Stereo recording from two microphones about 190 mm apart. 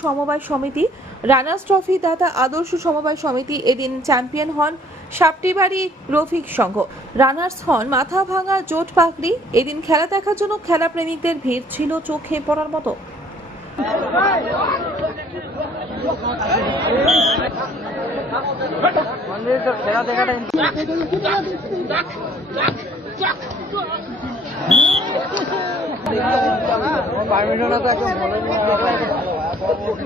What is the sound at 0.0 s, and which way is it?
A woman's voice, 10° right (ahead or behind).